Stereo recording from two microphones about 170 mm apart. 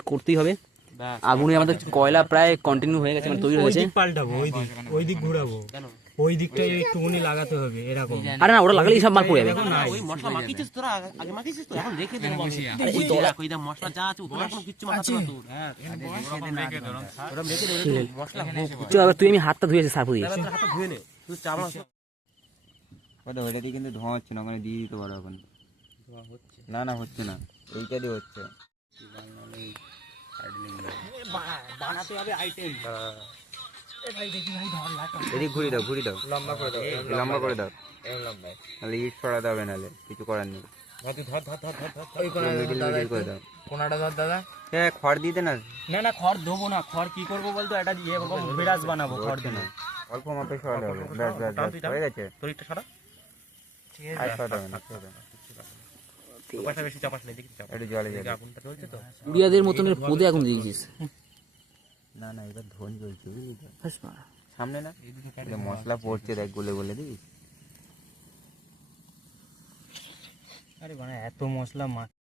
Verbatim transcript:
করতেই হবে। আগুনে আমাদের কয়লা প্রায় কন্টিনিউ হয়ে গেছে, মানে তৈরি হয়ে গেছে। পাল্টাবো ওই দিক, ওই দিক ঘোরাবো, ওই দিকটা একটুখানি লাগাতে হবে এরকম। আরে না, ওটা লাগালেই সব মার পড়ে যাবে। ওই মশলা মাখিছিস তোরা, আগে মাখিছিস তো, এখন রেখে দে। ওই তো ওই দা মশলা যা আছে ওখানে কোনো কিছু মাখাতে না তো। হ্যাঁ এরকম রেখে দে, ওরা রেখে দে মশলা হোক। চল তুই আমি হাতটা ধুয়েছি সাফ দিয়ে, হাতটা ধুয়ে নে তুই। চামড়া ওটা ওটা দিয়ে কিন্তু ধোঁয়া হচ্ছে না, ওখানে দিয়ে দিতে পারো এখন। ধোঁয়া হচ্ছে না? না হচ্ছে না, এইটা দিয়ে হচ্ছে। বানাতে হবে আইটেম। এদিক ঘুরি দাও, ঘুরি দাও, লম্বা করে দাও, লম্বা করে দাও, নাহলে ইট ছড়াতে হবে, নাহলে কিছু করার নেই। কোনাটা ধর দাদা। হ্যাঁ খড় দিতে না। না না খড় দেবো না। খড় কি করবো বলতো, এটা দিয়ে বিরাজ বানাবো। খড় দিয়ে না, অল্প মাপে সরাতে হবে। ব্যাস ব্যাস হয়ে গেছে। তোরটা সরা, আর সরাতে হবে না। পাশে বেশি চাপাস নেই, দেখি চাপ। এটা জলে যাবে, আগুনটা চলছে তো। বিয়াদের মতনের পদে আগুন দিয়েছিস। না না এবার ধন জ্বলছে, বুঝলি তো। সামনে না মশলা পড়ছে, দেখ গলে গলে দিবি। আরে বানা এত মশলা মা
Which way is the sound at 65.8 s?
25° left (ahead or behind).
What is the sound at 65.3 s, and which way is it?
Speech, 50° left (ahead or behind).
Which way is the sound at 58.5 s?
45° left (ahead or behind).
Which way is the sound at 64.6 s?
25° left (ahead or behind).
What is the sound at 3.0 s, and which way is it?
Speech, 30° right (ahead or behind).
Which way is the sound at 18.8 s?
15° right (ahead or behind).